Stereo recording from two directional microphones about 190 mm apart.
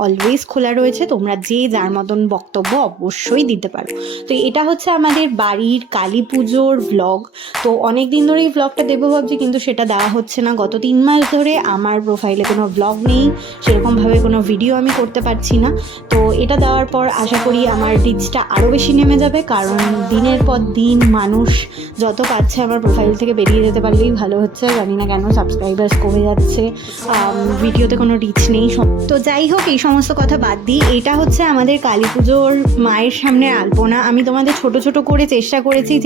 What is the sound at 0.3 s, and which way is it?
A woman's voice, 40° right (ahead or behind).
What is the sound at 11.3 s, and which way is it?
A woman's voice, 35° right (ahead or behind).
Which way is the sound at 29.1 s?
50° right (ahead or behind).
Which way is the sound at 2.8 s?
35° right (ahead or behind).